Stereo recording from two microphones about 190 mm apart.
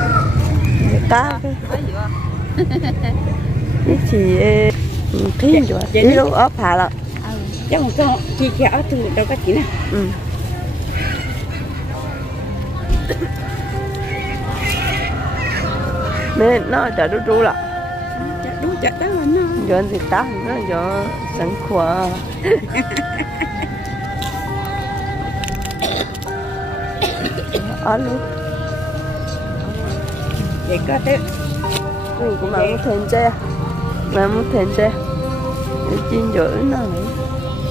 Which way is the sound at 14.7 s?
55° right (ahead or behind).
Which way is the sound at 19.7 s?
Centre (ahead or behind).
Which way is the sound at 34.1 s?
5° left (ahead or behind).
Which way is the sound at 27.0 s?
40° left (ahead or behind).